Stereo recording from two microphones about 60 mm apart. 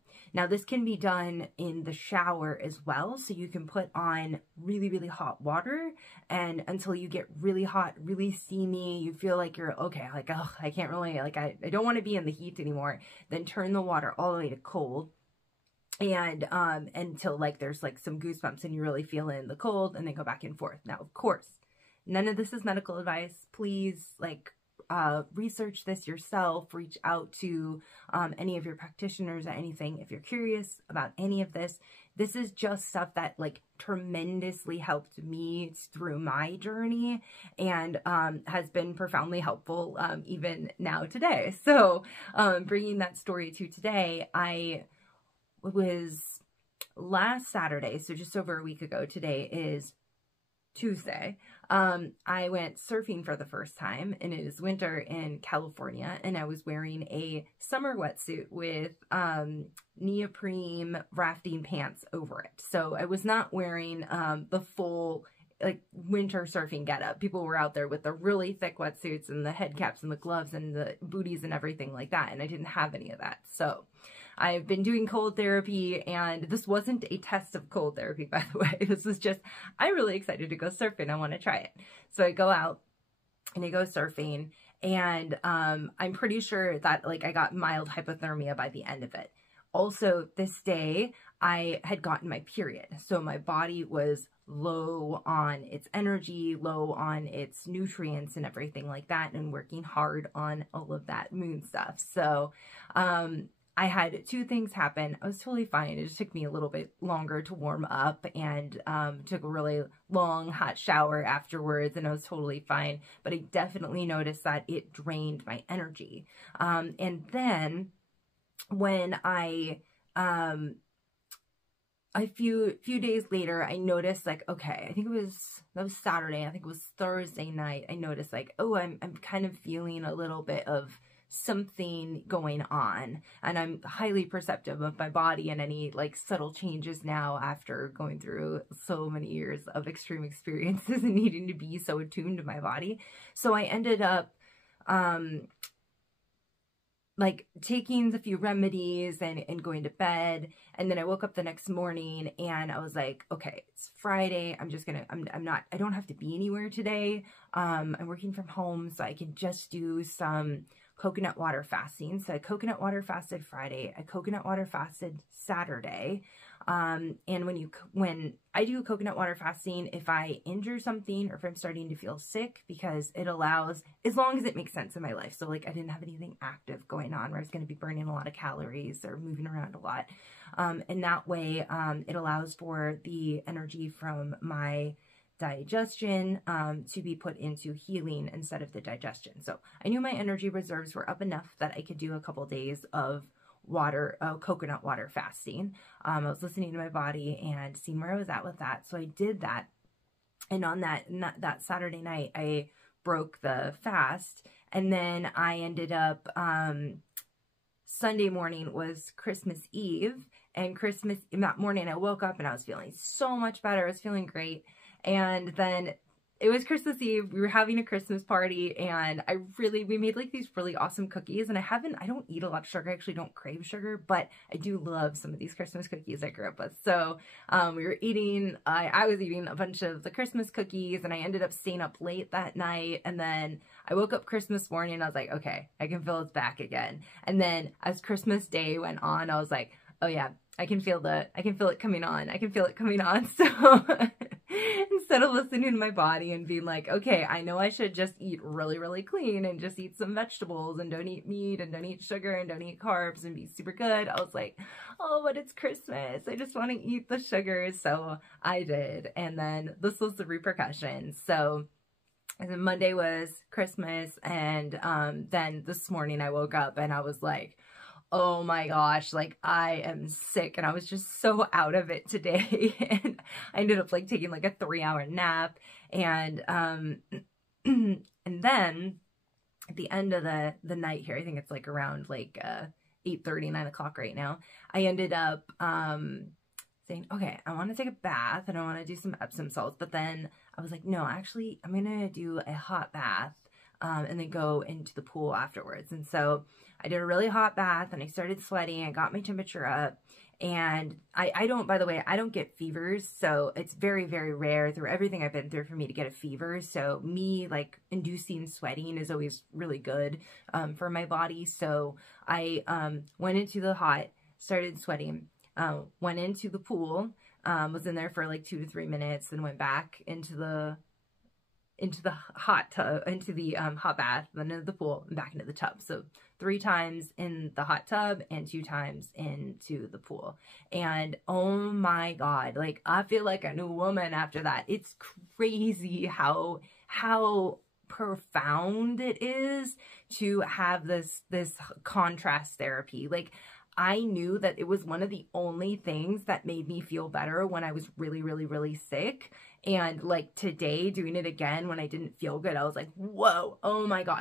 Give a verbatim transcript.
Now this can be done in the shower as well, so you can put on really, really hot water, and until you get really hot, really steamy, you feel like you're, okay, like, oh, I can't really, like, I, I don't want to be in the heat anymore, then turn the water all the way to cold. And, um, until like there's like some goosebumps and you really feel in the cold, and then go back and forth. Now, of course, none of this is medical advice. Please, like, uh, research this yourself, reach out to, um, any of your practitioners or anything if you're curious about any of this. This is just stuff that like tremendously helped me through my journey, and um, has been profoundly helpful um, even now today. So, um, bringing that story to today, I... It was last Saturday, so just over a week ago. Today is Tuesday. Um, I went surfing for the first time, and it is winter in California, and I was wearing a summer wetsuit with um, neoprene rafting pants over it. So I was not wearing um, the full like winter surfing getup. People were out there with the really thick wetsuits and the head caps and the gloves and the booties and everything like that, and I didn't have any of that. So I've been doing cold therapy, and this wasn't a test of cold therapy, by the way. This was just, I'm really excited to go surfing. I want to try it. So I go out and I go surfing, and um, I'm pretty sure that like I got mild hypothermia by the end of it. Also, this day, I had gotten my period. So my body was low on its energy, low on its nutrients and everything like that, and working hard on all of that moon stuff. So um, I had two things happen. I was totally fine. It just took me a little bit longer to warm up, and um, took a really long hot shower afterwards, and I was totally fine. But I definitely noticed that it drained my energy. Um, and then when I, um, a few, few days later, I noticed like, okay, I think it was, that was Saturday. I think it was Thursday night. I noticed like, oh, I'm, I'm kind of feeling a little bit of something going on, and I'm highly perceptive of my body and any like subtle changes now after going through so many years of extreme experiences and needing to be so attuned to my body. So I ended up, um, like taking the few remedies and, and going to bed. And then I woke up the next morning and I was like, okay, it's Friday. I'm just gonna, I'm, I'm not, I don't have to be anywhere today. Um, I'm working from home, so I can just do some coconut water fasting. So I coconut water fasted Friday. I coconut water fasted Saturday. Um, and when you, when I do coconut water fasting, if I injure something or if I'm starting to feel sick, because it allows, as long as it makes sense in my life. So like I didn't have anything active going on where I was going to be burning a lot of calories or moving around a lot. Um, and that way, um, it allows for the energy from my digestion, um, to be put into healing instead of the digestion. So I knew my energy reserves were up enough that I could do a couple days of water, uh, coconut water fasting. Um, I was listening to my body and seeing where I was at with that. So I did that. And on that, that Saturday night, I broke the fast. And then I ended up, um, Sunday morning was Christmas Eve, and Christmas, that morning I woke up and I was feeling so much better. I was feeling great. And then it was Christmas Eve. We were having a Christmas party, and I really, we made like these really awesome cookies, and I haven't, I don't eat a lot of sugar. I actually don't crave sugar, but I do love some of these Christmas cookies I grew up with. So, um, we were eating, I, I was eating a bunch of the Christmas cookies, and I ended up staying up late that night. And then I woke up Christmas morning and I was like, okay, I can feel it's back again. And then as Christmas Day went on, I was like, oh yeah, I can feel the, I can feel it coming on. I can feel it coming on. So instead of listening to my body and being like, okay, I know I should just eat really, really clean and just eat some vegetables and don't eat meat and don't eat sugar and don't eat carbs and be super good, I was like, oh, but it's Christmas. I just want to eat the sugars. So I did. And then this was the repercussions. So and then Monday was Christmas. And um, then this morning I woke up and I was like, oh my gosh, like I am sick, and I was just so out of it today. And I ended up like taking like a three hour nap. And, um, and then at the end of the, the night here, I think it's like around like, uh, eight thirty, nine o'clock right now, I ended up, um, saying, okay, I want to take a bath and I want to do some Epsom salts. But then I was like, no, actually I'm going to do a hot bath, um, and then go into the pool afterwards. And so I did a really hot bath and I started sweating. I got my temperature up, and I, I don't, by the way, I don't get fevers. So it's very, very rare through everything I've been through for me to get a fever. So me like inducing sweating is always really good, um, for my body. So I, um, went into the hot, started sweating, um, went into the pool, um, was in there for like two to three minutes, then went back into the into the hot tub, into the um, hot bath, then into the pool, and back into the tub. So three times in the hot tub and two times into the pool. And oh my God, like I feel like a new woman after that. It's crazy how, how profound it is to have this, this contrast therapy. Like I knew that it was one of the only things that made me feel better when I was really, really, really sick. And like today doing it again when I didn't feel good, I was like, whoa, oh my God.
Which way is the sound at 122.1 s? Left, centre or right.
Left.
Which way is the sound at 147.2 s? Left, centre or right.
Left.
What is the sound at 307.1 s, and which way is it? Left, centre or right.
Speech, left.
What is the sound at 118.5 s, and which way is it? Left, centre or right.
Speech, left.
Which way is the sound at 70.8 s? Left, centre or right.
Left.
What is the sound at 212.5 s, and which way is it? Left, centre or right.
Speech, left.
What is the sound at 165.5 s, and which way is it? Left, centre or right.
Speech, left.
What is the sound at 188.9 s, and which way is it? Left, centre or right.
Speech, left.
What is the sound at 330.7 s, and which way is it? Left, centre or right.
Speech, left.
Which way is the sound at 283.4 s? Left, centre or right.
Left.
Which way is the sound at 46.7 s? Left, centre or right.
Left.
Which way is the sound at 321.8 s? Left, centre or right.
Left.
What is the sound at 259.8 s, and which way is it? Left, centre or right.
Speech, left.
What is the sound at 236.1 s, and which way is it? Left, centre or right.
Speech, left.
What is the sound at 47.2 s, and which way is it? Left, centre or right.
Speech, left.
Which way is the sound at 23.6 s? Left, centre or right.
Left.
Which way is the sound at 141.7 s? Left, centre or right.
Left.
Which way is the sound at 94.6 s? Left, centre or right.
Left.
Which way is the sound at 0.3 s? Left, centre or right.
Left.